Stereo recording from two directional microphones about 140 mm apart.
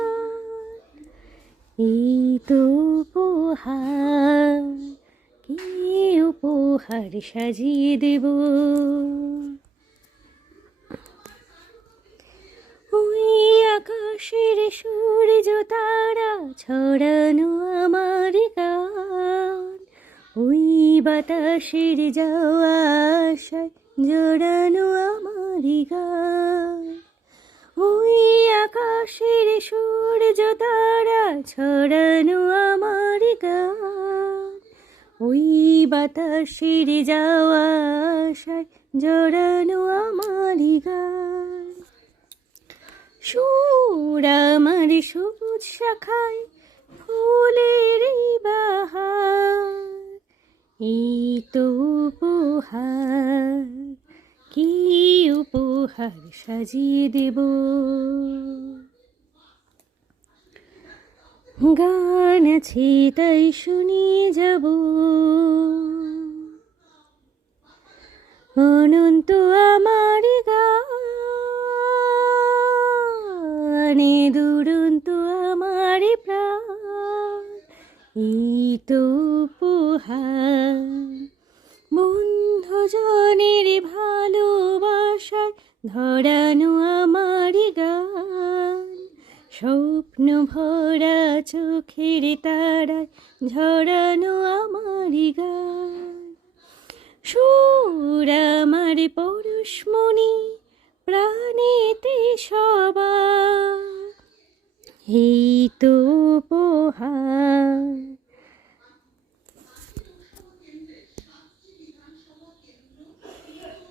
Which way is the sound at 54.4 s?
45° right (ahead or behind).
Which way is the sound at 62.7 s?
35° right (ahead or behind).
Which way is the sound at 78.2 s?
15° right (ahead or behind).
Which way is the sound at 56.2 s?
20° right (ahead or behind).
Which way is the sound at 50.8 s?
25° right (ahead or behind).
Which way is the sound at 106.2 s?
30° right (ahead or behind).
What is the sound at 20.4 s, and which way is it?
Music, 15° right (ahead or behind).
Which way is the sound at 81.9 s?
40° right (ahead or behind).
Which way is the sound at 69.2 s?
25° right (ahead or behind).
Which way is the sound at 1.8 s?
15° right (ahead or behind).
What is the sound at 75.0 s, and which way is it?
Female singing, 15° right (ahead or behind).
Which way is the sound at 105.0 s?
55° right (ahead or behind).